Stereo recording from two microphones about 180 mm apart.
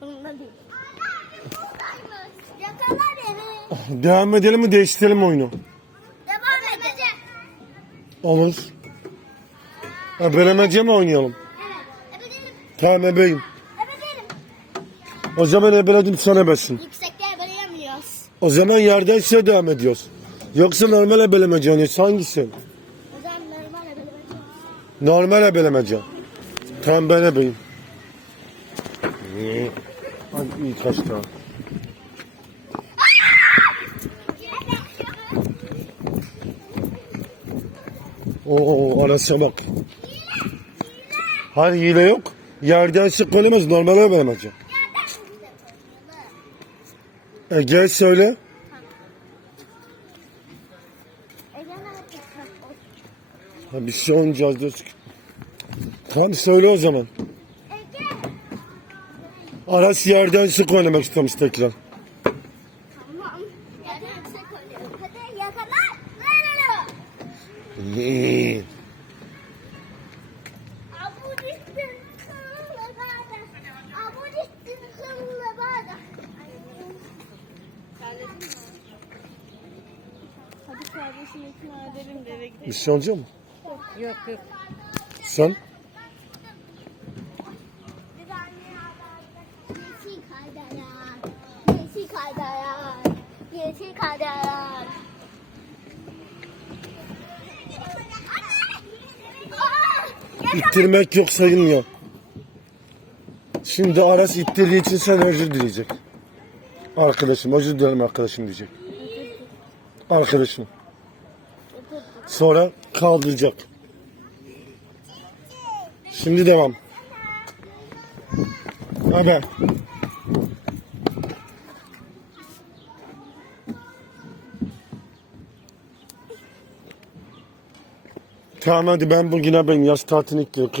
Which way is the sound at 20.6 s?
90° right.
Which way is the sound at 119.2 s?
45° right (ahead or behind).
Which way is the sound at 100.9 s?
60° right (ahead or behind).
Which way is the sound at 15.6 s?
25° right (ahead or behind).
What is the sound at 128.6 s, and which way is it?
A man's voice, 45° right (ahead or behind).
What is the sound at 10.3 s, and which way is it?
Speech, 85° right.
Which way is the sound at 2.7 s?
50° right (ahead or behind).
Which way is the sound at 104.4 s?
90° right.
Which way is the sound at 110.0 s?
90° right.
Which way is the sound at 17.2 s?
30° right (ahead or behind).